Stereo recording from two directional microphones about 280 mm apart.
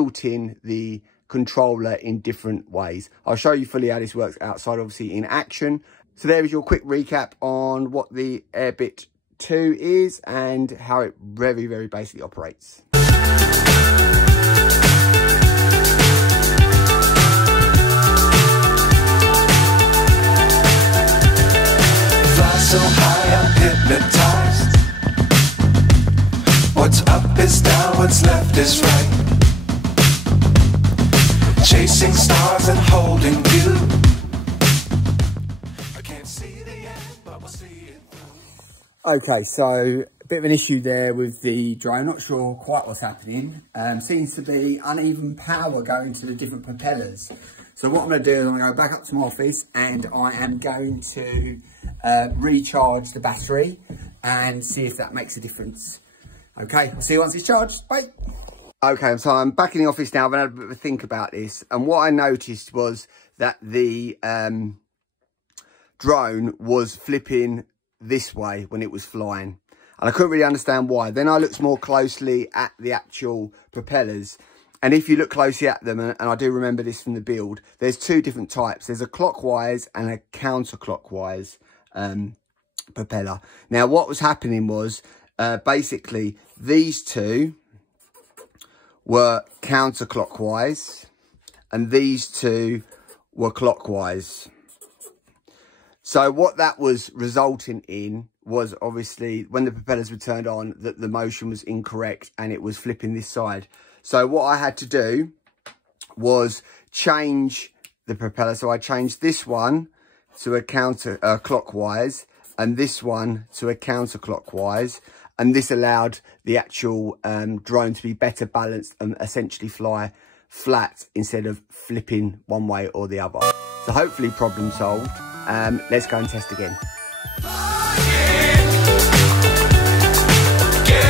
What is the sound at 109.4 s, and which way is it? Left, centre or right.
Speech, centre.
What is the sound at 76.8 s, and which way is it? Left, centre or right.
Speech, centre.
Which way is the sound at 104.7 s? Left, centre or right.
Centre.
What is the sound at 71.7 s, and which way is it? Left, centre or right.
Speech, centre.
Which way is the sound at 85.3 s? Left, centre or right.
Centre.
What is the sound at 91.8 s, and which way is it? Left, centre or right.
Speech, centre.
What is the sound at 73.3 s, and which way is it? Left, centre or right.
Speech, centre.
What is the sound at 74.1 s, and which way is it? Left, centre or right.
Speech, centre.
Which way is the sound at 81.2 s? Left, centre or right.
Centre.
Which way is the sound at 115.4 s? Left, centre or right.
Centre.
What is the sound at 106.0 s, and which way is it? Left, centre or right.
Speech, centre.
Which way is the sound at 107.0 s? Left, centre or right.
Centre.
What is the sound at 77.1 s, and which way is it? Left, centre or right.
Speech, centre.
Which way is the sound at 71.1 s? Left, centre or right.
Centre.